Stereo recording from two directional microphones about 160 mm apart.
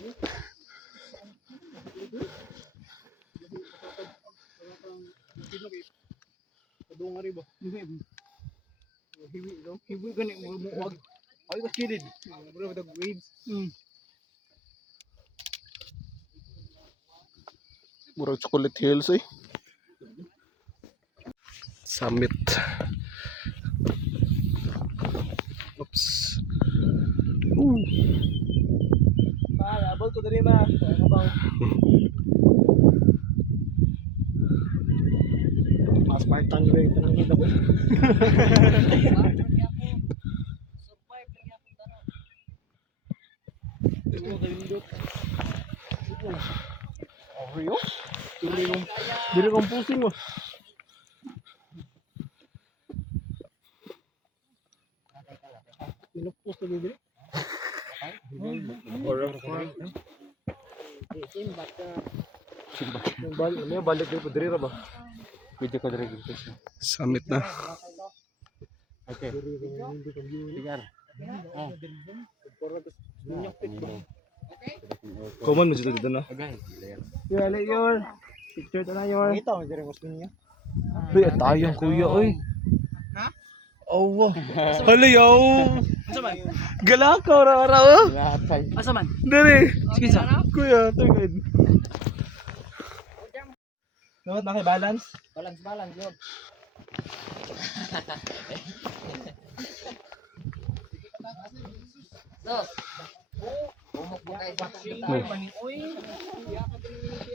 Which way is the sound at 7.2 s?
5° left (ahead or behind).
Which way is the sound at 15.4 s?
40° right (ahead or behind).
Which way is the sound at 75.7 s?
65° left (ahead or behind).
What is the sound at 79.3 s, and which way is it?
Speech, centre (ahead or behind).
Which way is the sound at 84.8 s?
80° right.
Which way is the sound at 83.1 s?
80° right.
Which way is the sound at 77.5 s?
25° left (ahead or behind).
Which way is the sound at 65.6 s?
25° left (ahead or behind).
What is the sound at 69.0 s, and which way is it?
A man's voice, 5° left (ahead or behind).